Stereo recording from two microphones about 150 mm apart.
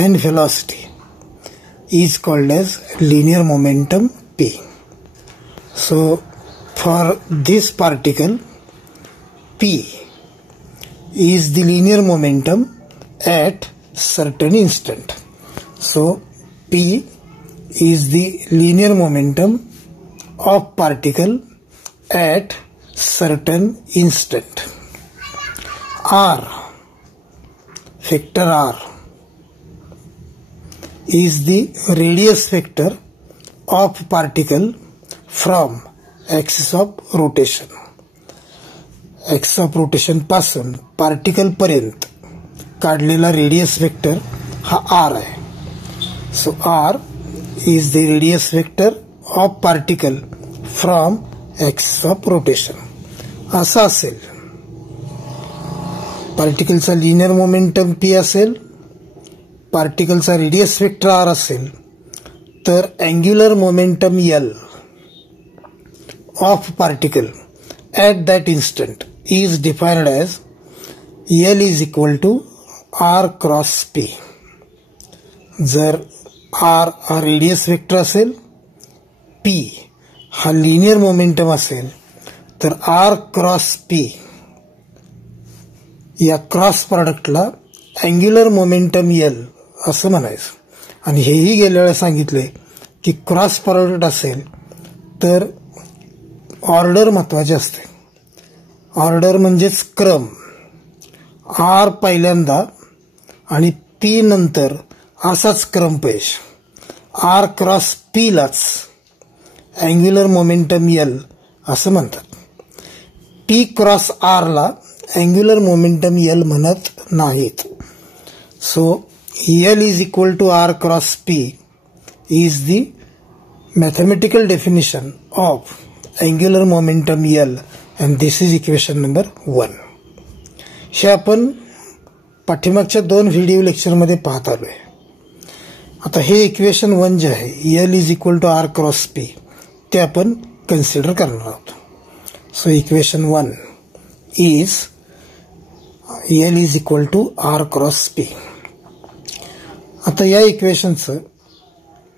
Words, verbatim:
and velocity is called as linear momentum P. So for this particle, P is the linear momentum at certain instant. So P is the linear momentum of particle at certain instant. R, vector R, is the radius vector of particle from axis of rotation. Axis of rotation पासून particle पर्यंत काढलेला radius vector हा R आहे. So R is the radius vector of particle from axis of rotation. असा असेल पार्टिकलचा linear momentum P असेल, पार्टिकलचा radius vector R असेल, तर angular momentum L of particle at that instant is defined as L is equal to R cross P. जर R हा radius vector असेल, P हा linear momentum असेल, तर R क्रॉस P या क्रॉस प्रोडक्टला अँग्युलर मोमेंटम L असं म्हणायचं. आणि हेही गेल्या वेळेला सांगितले की क्रॉस प्रोडक्ट असेल तर ऑर्डर महत्वाचे असते. ऑर्डर म्हणजेच क्रम. R पहिल्यांदा आणि P नंतर असाच क्रम पाहिजे. R क्रॉस P लाच अँग्युलर मोमेंटम L असं म्हणतात. P क्रॉस R ला अँग्युलर मोमेंटम L म्हणत नाहीत. सो L is equal to R cross P is the mathematical definition of angular momentum L, and this is equation number one. हे आपण पाठीमागच्या दोन video lecture मध्ये पाहत आलोय. आता हे इक्वेशन वन जे आहे L is equal to R cross P ते आपण कन्सिडर करणार आहोत. So equation one is L is equal to R cross P. आता या इक्वेशनचं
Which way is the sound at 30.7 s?
15° left (ahead or behind).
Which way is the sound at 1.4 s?
10° left (ahead or behind).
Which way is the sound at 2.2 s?
15° left (ahead or behind).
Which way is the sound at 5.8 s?
10° left (ahead or behind).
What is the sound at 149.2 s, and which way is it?
Biting, 15° left (ahead or behind).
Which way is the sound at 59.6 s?
20° left (ahead or behind).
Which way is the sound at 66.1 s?
15° left (ahead or behind).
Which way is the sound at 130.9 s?
15° left (ahead or behind).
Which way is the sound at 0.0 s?
15° left (ahead or behind).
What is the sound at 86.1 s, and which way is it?
Speech, 15° left (ahead or behind).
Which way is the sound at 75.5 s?
15° left (ahead or behind).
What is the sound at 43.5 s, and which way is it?
Speech, 10° left (ahead or behind).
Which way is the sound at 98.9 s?
15° left (ahead or behind).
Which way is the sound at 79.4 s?
15° left (ahead or behind).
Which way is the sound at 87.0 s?
15° left (ahead or behind).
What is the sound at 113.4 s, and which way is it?
Speech, 15° left (ahead or behind).